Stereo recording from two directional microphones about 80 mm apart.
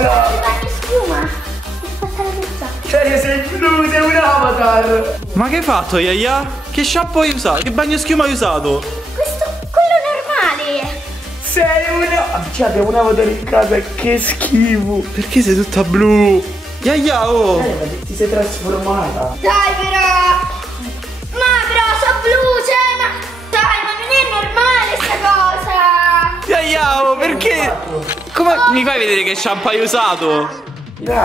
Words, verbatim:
Serio, sei blu, sei un avatar. Ma che hai fatto, Yaya? Che shampoo hai usato? Che bagnoschiuma hai usato? Questo, quello normale. Sei una... Cioè, abbiamo un avatar in casa, che schifo. Perché sei tutta blu? Yaya, oh. Eh, ti sei trasformata. Dai, però. Ma però sono blu, cioè, ma... Dai, ma non è normale sta cosa. Yaya, oh, perché? Come oh. Mi fai vedere che shampoo hai usato?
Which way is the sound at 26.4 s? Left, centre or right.
Centre.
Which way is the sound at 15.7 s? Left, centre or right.
Centre.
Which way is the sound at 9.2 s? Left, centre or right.
Centre.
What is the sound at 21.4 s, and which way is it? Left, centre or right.
Music, centre.